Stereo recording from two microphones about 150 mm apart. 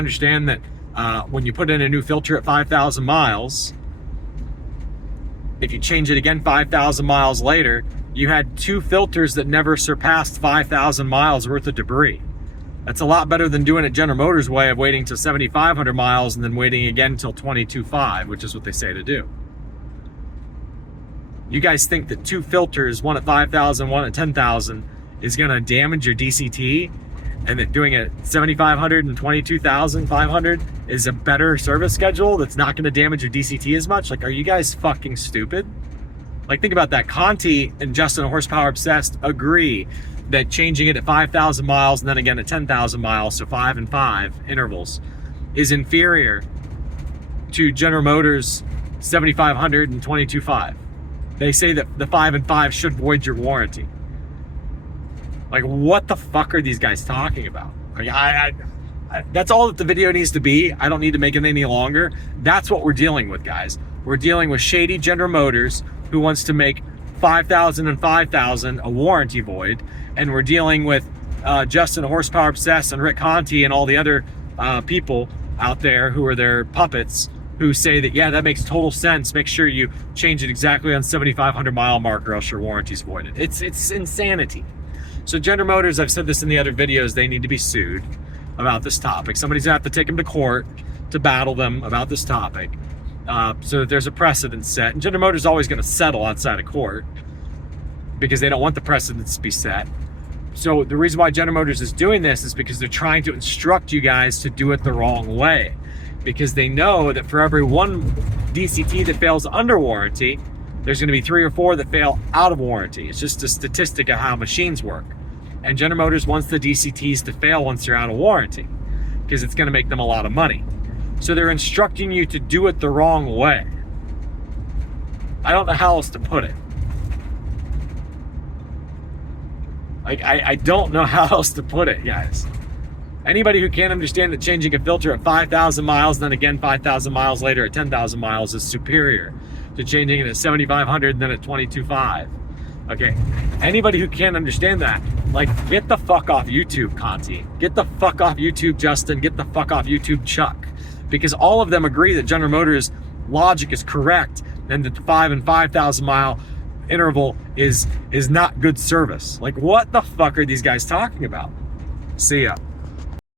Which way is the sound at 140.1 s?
35° right (ahead or behind).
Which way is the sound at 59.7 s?
25° right (ahead or behind).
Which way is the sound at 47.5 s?
30° right (ahead or behind).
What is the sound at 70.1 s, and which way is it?
Speech, 30° right (ahead or behind).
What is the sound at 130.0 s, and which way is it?
Speech, 30° right (ahead or behind).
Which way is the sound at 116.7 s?
30° right (ahead or behind).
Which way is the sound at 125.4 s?
35° right (ahead or behind).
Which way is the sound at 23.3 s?
30° right (ahead or behind).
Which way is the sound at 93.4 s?
30° right (ahead or behind).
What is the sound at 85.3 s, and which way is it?
Speech, 30° right (ahead or behind).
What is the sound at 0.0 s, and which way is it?
Speech, 30° right (ahead or behind).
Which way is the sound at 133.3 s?
35° right (ahead or behind).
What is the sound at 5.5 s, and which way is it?
Speech, 30° right (ahead or behind).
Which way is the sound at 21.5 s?
30° right (ahead or behind).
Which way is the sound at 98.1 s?
30° right (ahead or behind).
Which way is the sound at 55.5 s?
35° right (ahead or behind).